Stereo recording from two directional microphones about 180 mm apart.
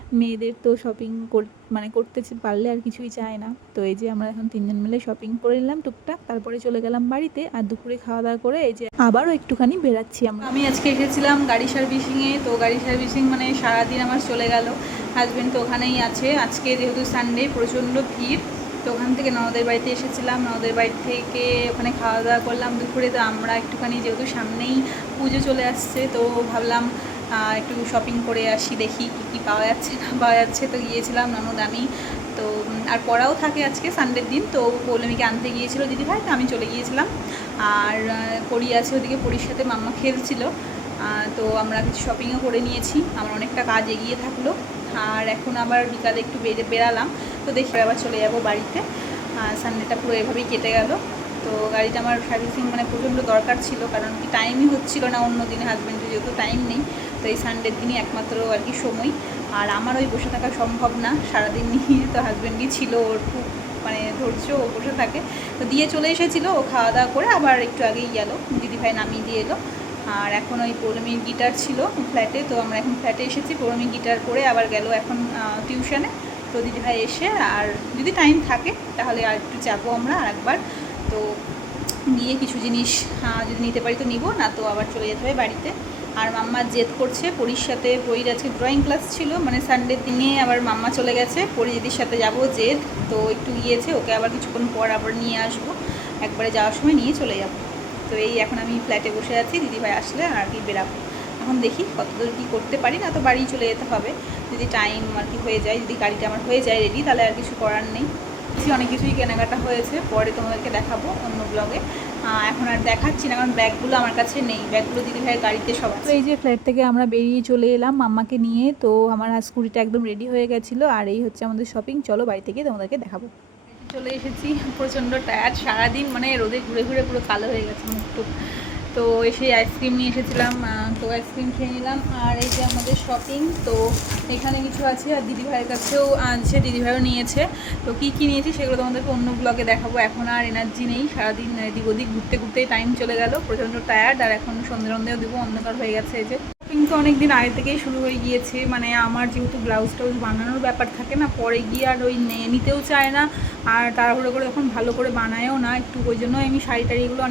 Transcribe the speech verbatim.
মেয়েদের তো শপিং কর মানে করতে পারলে আর কিছুই চায় না। তো এই যে আমরা এখন তিনজন মিলে শপিং করে নিলাম টুকটাক, তারপরে চলে গেলাম বাড়িতে। আর দুপুরে খাওয়া দাওয়া করে এই যে আবারও একটুখানি বেরাচ্ছি আমরা। আমি আজকে এসেছিলাম গাড়ি সার্ভিসিংয়ে। তো গাড়ি সার্ভিসিং মানে সারাদিন আমার চলে গেল, হাজব্যান্ড তো ওখানেই আছে। আজকে যেহেতু সানডে প্রচণ্ড ভিড়, তো ওখান থেকে ননদের বাড়িতে এসেছিলাম। ননদের বাড়ি থেকে ওখানে খাওয়া দাওয়া করলাম দুপুরে। তো আমরা একটুখানি যেহেতু সামনেই পুজো চলে আসছে, তো ভাবলাম একটু শপিং করে আসি, দেখি কী কী পাওয়া যাচ্ছে না পাওয়া যাচ্ছে। তো গিয়েছিলাম ননদ আমি, তো আর পড়াও থাকে আজকে সানডের দিন। তো পৌলমীকে আনতে গিয়েছিলো দিদিভাই, তো আমি চলে গিয়েছিলাম। আর পরি আছে ওদিকে, পরির সাথে মাম্মা খেলছিল। তো আমরা কিছু শপিংও করে নিয়েছি, আমার অনেকটা কাজ এগিয়ে থাকলো। আর এখন আবার বিকালে একটু বেড়ে বেড়ালাম, তো দেখি আবার চলে যাব বাড়িতে। সানডেটা পুরো এভাবেই কেটে গেল। তো গাড়িটা আমার সার্ভিসিং মানে প্রচণ্ড দরকার ছিল, কারণ কি টাইমই হচ্ছিল না অন্য দিনে, হাজব্যান্ডের যেহেতু টাইম নেই। তো এই সানডের দিনই একমাত্র আর কি সময়, আর আমার ওই বসে থাকা সম্ভব না সারাদিন নিয়ে। তো হাজব্যান্ডই ছিল, ওর খুব মানে ধৈর্য, ও বসে থাকে। তো দিয়ে চলে এসেছিলো, ও খাওয়া দাওয়া করে আবার একটু আগেই গেল, দিদিভাই নামিয়ে দিয়ে এলো। আর এখন ওই পৌলমীর গিটার ছিল ফ্ল্যাটে, তো আমরা এখন ফ্ল্যাটে এসেছি। পৌলমী গিটার করে আবার গেল এখন টিউশনে। তো দিদিভাই এসে, আর যদি টাইম থাকে তাহলে আর একটু যাবো আমরা আর একবার। তো গিয়ে কিছু জিনিস যদি নিতে পারি তো নিব, না তো আবার চলে যেতে হবে বাড়িতে। আর মাম্মা জেদ করছে পরির সাথে। পরির আজকে ড্রয়িং ক্লাস ছিল, মানে সানডের দিনে আবার মাম্মা চলে গেছে, পরি দিদির সাথে যাব জেদ। তো একটু গিয়েছে, ওকে আবার কিছুক্ষণ পর আবার নিয়ে আসবো, একবারে যাওয়ার সময় নিয়ে চলে যাব। তো এই এখন আমি ফ্ল্যাটে বসে আছি, দিদিভাই আসলে আর কি বেরাবো। এখন দেখি কতদূর কী করতে পারি, না তো বাড়ি চলে যেতে হবে যদি টাইম আর কি হয়ে যায়। যদি গাড়িটা আমার হয়ে যায় রেডি, তাহলে আর কিছু করার নেই। অনেক কিছুই কেনাকাটা হয়েছে, পরে তোমাদেরকে দেখাবো অন্য ব্লগে। এখন আর দেখাচ্ছি না, কারণ ব্যাগগুলো আমার কাছে নেই, ব্যাগগুলো দিদিভাইয়ের গাড়িতে সব। তো এই যে ফ্ল্যাট থেকে আমরা বেরিয়ে চলে এলাম মাম্মাকে নিয়ে। তো আমার স্কুটিটা একদম রেডি হয়ে গেছিলো। আর এই হচ্ছে আমাদের শপিং, চলো বাড়ি থেকে তোমাদেরকে দেখাবো। চলে এসেছি, প্রচণ্ড টায়ার্ড, সারাদিন মানে রোদে ঘুরে ঘুরে পুরো কালো হয়ে গেছে মুখটুক। তো এসে আইসক্রিম নিয়ে এসেছিলাম, তো আইসক্রিম খেয়ে নিলাম। আর এই যে আমাদের শপিং, তো এখানে কিছু আছে। আর দিদিভাইয়ের কাছেও আছে, দিদিভাইও নিয়েছে। তো কী কী নিয়েছি সেগুলো তোমাদেরকে অন্য ব্লগে দেখাবো। এখন আর এনার্জি নেই, সারাদিন এদিক ওদিক ঘুরতে ঘুরতেই টাইম চলে গেল, প্রচণ্ড টায়ার্ড। আর এখন সন্ধ্যে সন্ধ্যেও দেবো, অন্ধকার হয়ে গেছে। এই যে শপিং তো অনেক দিন আগে থেকেই শুরু হয়ে গিয়েছে, মানে আমার যেহেতু ব্লাউজ টাউজ বানানোর ব্যাপার থাকে না, পরে গিয়ে আর ওই নিতেও চায় না, আর তাড়াহুড়ো করে তখন ভালো করে বানায়ও না একটু, ওই জন্য আমি শাড়ি টাড়িগুলো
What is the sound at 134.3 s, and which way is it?
Speech, 20° left (ahead or behind).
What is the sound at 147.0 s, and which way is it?
Speech, 5° left (ahead or behind).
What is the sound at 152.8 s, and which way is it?
A woman's voice, 5° left (ahead or behind).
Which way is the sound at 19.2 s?
Centre (ahead or behind).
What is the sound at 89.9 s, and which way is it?
Speech, 5° left (ahead or behind).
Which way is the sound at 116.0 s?
50° right (ahead or behind).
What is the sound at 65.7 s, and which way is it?
A woman's voice, centre (ahead or behind).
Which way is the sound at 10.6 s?
Centre (ahead or behind).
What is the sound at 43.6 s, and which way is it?
Speech, centre (ahead or behind).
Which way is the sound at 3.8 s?
50° right (ahead or behind).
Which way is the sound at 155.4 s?
5° left (ahead or behind).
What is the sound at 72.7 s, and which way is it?
Speech, centre (ahead or behind).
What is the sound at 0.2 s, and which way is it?
Speech, 50° right (ahead or behind).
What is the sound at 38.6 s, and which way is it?
Speech, centre (ahead or behind).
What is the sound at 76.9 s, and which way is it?
Speech, 5° left (ahead or behind).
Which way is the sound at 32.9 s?
Centre (ahead or behind).